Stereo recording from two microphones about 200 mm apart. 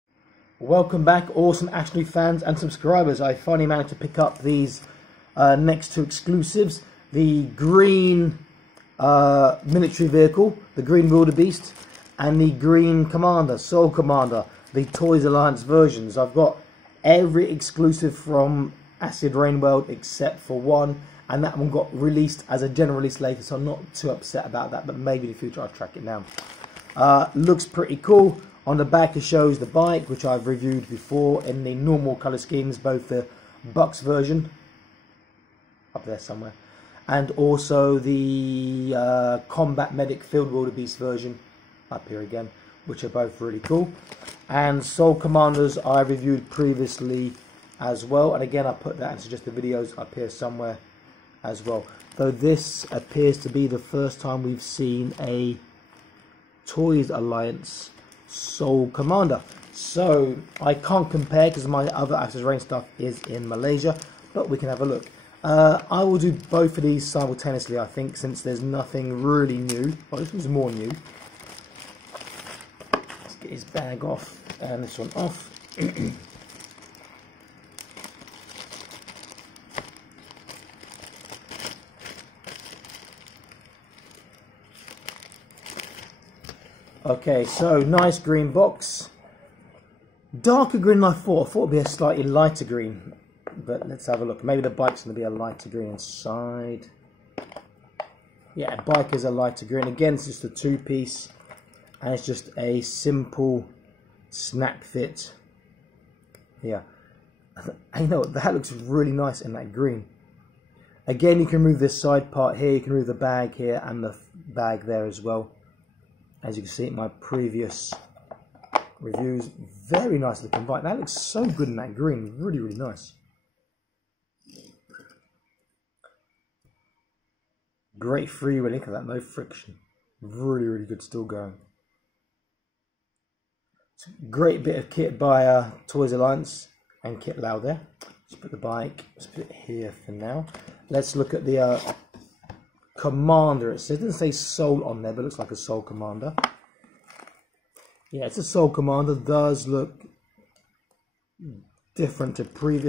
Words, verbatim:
Welcome back, awesome Action League fans and subscribers. I finally managed to pick up these uh, next two exclusives. The green uh, military vehicle, the green wildebeest, and the green commander, Soul Commander, the Toys Alliance versions. I've got every exclusive from Acid Rain World except for one, and that one got released as a general release later, so I'm not too upset about that, but maybe in the future I'll track it down. Uh, looks pretty cool. On the back it shows the bike, which I've reviewed before in the normal colour schemes, both the Bucks version, up there somewhere, and also the uh, Combat Medic Field Wildebeest version, up here again, which are both really cool. And Soul Commanders I reviewed previously as well, and again I put that in suggested videos up here somewhere as well. Though this appears to be the first time we've seen a Toys Alliance Soul Commander, so I can't compare because my other Acid Rain stuff is in Malaysia, but we can have a look. uh, I will do both of these simultaneously, I think, since there's nothing really new. Well, this one's more new. Let's get his bag off and this one off. Okay, so nice green box. Darker green than I thought. I thought it would be a slightly lighter green. But let's have a look. Maybe the bike's going to be a lighter green inside. Yeah, bike is a lighter green. Again, it's just a two-piece. And it's just a simple snap fit. Yeah. I know, that looks really nice in that green. Again, you can remove this side part here. You can remove the bag here and the bag there as well. As you can see in my previous reviews, very nice looking bike. That looks so good in that green, really, really nice. Great freewheel, look at that, no friction. Really, really good, still going. Great bit of kit by uh, Toys Alliance and Kit Lau there. Let's put the bike, let's put it here for now. Let's look at the uh, Commander. It says, it doesn't say Soul on there, but it looks like a Soul Commander. Yeah, it's a Soul Commander. Does look different to previous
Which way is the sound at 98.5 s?
15° left (ahead or behind).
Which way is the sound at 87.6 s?
15° left (ahead or behind).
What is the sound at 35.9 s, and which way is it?
Speech, 15° left (ahead or behind).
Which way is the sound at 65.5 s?
15° left (ahead or behind).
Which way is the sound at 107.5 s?
15° left (ahead or behind).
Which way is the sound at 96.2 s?
20° left (ahead or behind).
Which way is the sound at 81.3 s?
30° left (ahead or behind).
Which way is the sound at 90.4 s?
15° left (ahead or behind).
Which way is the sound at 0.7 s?
15° left (ahead or behind).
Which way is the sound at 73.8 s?
15° left (ahead or behind).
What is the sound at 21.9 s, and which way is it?
Speech, 15° left (ahead or behind).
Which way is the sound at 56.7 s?
10° left (ahead or behind).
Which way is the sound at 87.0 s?
20° left (ahead or behind).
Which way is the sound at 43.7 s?
15° left (ahead or behind).